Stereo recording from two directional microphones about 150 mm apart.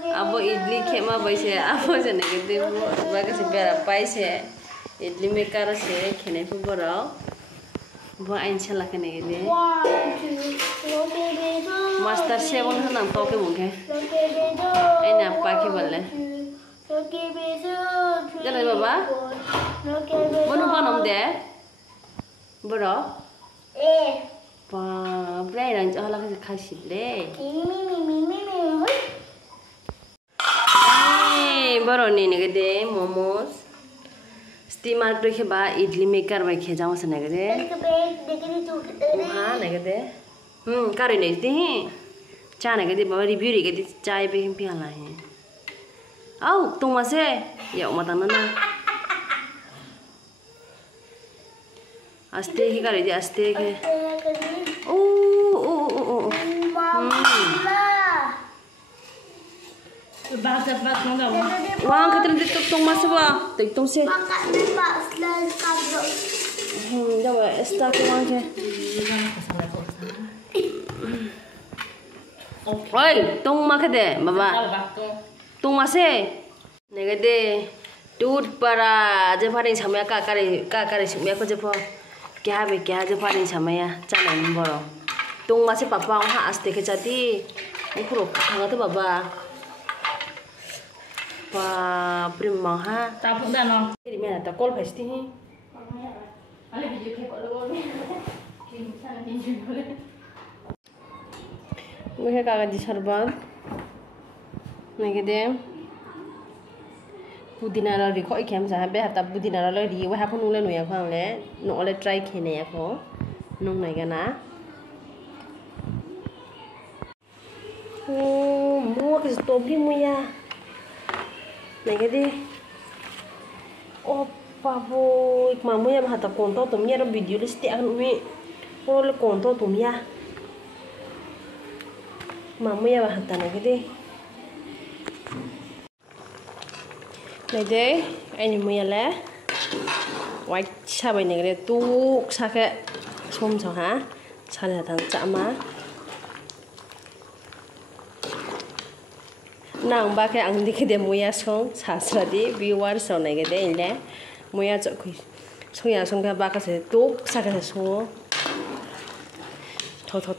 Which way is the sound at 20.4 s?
5° right (ahead or behind).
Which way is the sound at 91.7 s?
Centre (ahead or behind).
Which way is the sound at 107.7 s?
5° left (ahead or behind).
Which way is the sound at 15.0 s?
5° right (ahead or behind).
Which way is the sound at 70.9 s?
Centre (ahead or behind).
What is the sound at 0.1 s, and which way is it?
A woman's voice, 5° right (ahead or behind).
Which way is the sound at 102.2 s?
5° left (ahead or behind).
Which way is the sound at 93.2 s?
85° left.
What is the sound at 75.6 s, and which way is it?
Speech, centre (ahead or behind).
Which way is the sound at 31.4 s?
Centre (ahead or behind).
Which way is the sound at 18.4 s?
5° right (ahead or behind).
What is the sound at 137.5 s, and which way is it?
A woman's voice, centre (ahead or behind).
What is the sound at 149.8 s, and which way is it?
A woman's voice, centre (ahead or behind).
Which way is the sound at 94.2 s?
5° left (ahead or behind).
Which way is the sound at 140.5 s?
Centre (ahead or behind).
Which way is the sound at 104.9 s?
Centre (ahead or behind).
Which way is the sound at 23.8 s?
10° left (ahead or behind).